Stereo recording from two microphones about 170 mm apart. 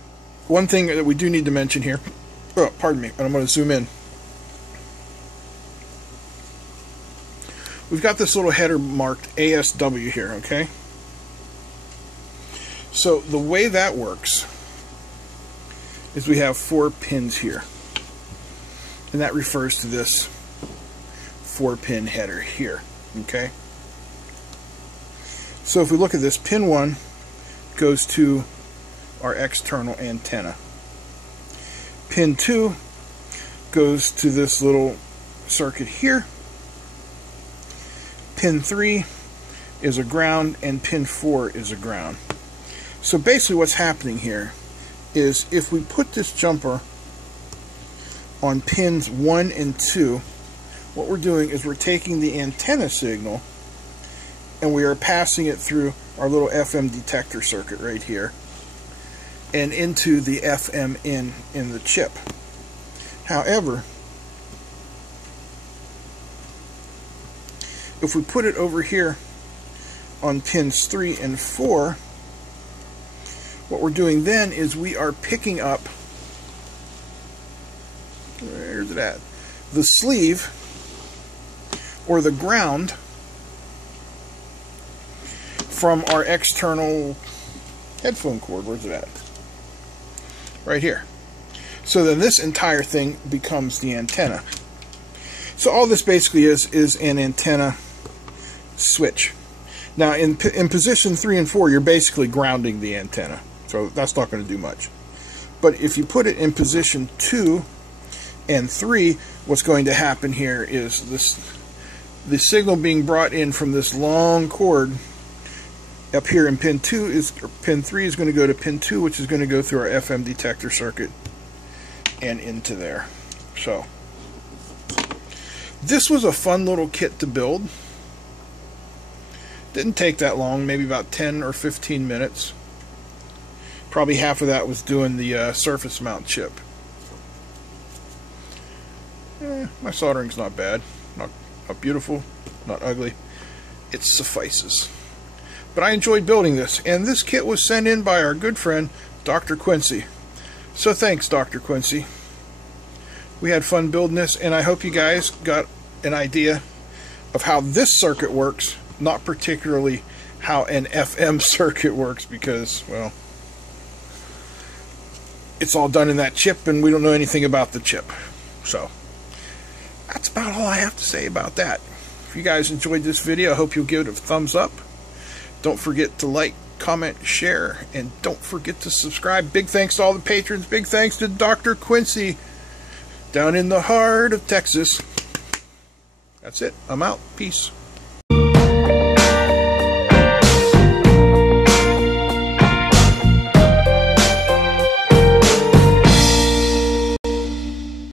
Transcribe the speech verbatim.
one thing that we do need to mention here, oh, pardon me, and I'm going to zoom in. We've got this little header marked A S W here, okay? So the way that works is we have four pins here. And that refers to this four pin header here, okay? So if we look at this, pin one goes to our external antenna. Pin two goes to this little circuit here. Pin three is a ground, and pin four is a ground. So basically what's happening here is if we put this jumper on pins one and two, what we're doing is we're taking the antenna signal and we are passing it through our little F M detector circuit right here and into the F M in in the chip. However, if we put it over here on pins three and four, what we're doing then is we are picking up, where's it at? The sleeve or the ground from our external headphone cord. Where's it at? Right here. So then this entire thing becomes the antenna. So all this basically is is an antenna switch. Now in, in position three and four, you're basically grounding the antenna, so that's not going to do much. But if you put it in position two and three, what's going to happen here is this, the signal being brought in from this long cord up here in pin two is, or pin three is going to go to pin two, which is going to go through our F M detector circuit and into there. So this was a fun little kit to build. Didn't take that long, maybe about ten or fifteen minutes. Probably half of that was doing the uh, surface mount chip. Eh, my soldering's not bad. Not, not beautiful, not ugly. It suffices. But I enjoyed building this, and this kit was sent in by our good friend, Doctor Quincy. So thanks, Doctor Quincy. We had fun building this, and I hope you guys got an idea of how this circuit works, not particularly how an F M circuit works, because, well, it's all done in that chip, and we don't know anything about the chip. So, that's about all I have to say about that. If you guys enjoyed this video, I hope you'll give it a thumbs up. Don't forget to like, comment, share, and don't forget to subscribe. Big thanks to all the patrons. Big thanks to Doctor Quincy down in the heart of Texas. That's it. I'm out. Peace.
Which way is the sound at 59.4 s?
15° right (ahead or behind).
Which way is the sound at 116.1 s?
15° right (ahead or behind).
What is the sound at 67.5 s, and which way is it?
Speech, 20° right (ahead or behind).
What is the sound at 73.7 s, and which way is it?
Speech, 15° right (ahead or behind).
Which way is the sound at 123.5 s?
5° right (ahead or behind).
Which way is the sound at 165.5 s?
15° right (ahead or behind).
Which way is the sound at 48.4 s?
20° right (ahead or behind).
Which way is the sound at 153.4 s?
10° right (ahead or behind).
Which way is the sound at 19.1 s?
10° right (ahead or behind).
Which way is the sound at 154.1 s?
10° right (ahead or behind).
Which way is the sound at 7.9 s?
5° right (ahead or behind).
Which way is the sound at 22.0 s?
10° right (ahead or behind).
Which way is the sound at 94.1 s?
10° right (ahead or behind).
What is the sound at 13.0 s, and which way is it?
Speech, 10° left (ahead or behind).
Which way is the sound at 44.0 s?
15° right (ahead or behind).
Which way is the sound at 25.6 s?
20° right (ahead or behind).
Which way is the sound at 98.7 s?
15° right (ahead or behind).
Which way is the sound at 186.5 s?
5° right (ahead or behind).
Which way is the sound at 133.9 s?
5° right (ahead or behind).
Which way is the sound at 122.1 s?
5° right (ahead or behind).